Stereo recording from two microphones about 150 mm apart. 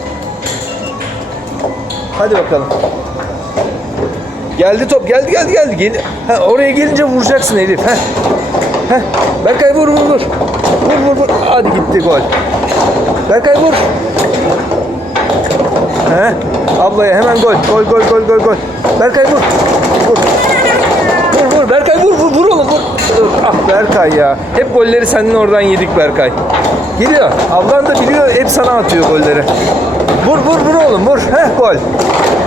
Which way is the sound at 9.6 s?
35° right (ahead or behind).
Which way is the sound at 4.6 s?
15° right (ahead or behind).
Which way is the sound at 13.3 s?
35° right (ahead or behind).